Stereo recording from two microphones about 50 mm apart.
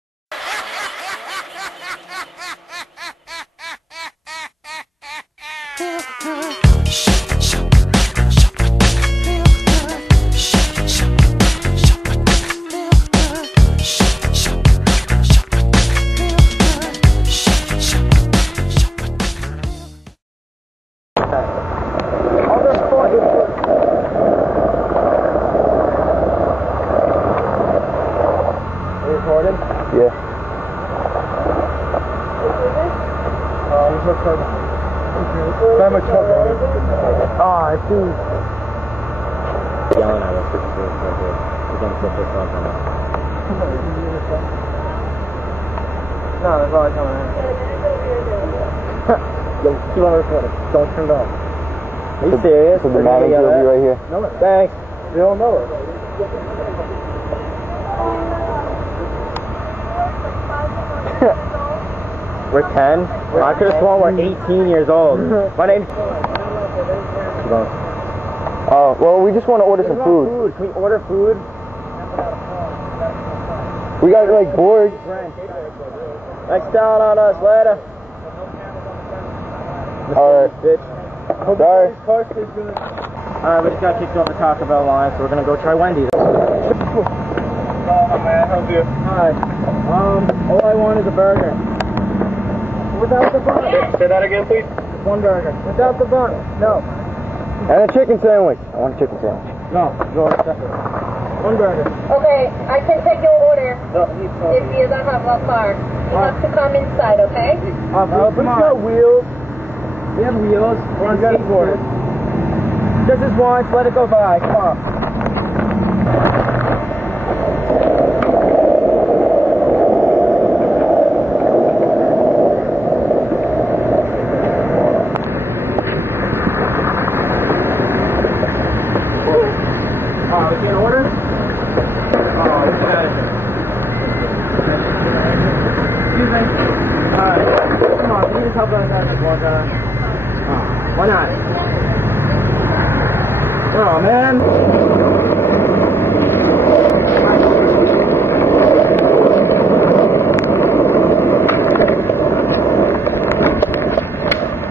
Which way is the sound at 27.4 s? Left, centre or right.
Centre.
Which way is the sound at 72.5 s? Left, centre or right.
Right.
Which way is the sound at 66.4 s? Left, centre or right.
Right.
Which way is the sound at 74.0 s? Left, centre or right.
Centre.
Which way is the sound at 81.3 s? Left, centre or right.
Right.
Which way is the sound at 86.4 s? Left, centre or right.
Right.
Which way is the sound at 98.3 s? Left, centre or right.
Centre.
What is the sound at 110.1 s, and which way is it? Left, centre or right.
Speech, right.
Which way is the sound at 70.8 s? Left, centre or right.
Centre.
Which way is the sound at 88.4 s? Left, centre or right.
Right.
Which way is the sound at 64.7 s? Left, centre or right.
Centre.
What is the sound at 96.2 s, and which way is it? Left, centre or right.
Speech, centre.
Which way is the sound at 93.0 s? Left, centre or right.
Right.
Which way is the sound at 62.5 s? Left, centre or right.
Centre.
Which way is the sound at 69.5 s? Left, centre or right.
Centre.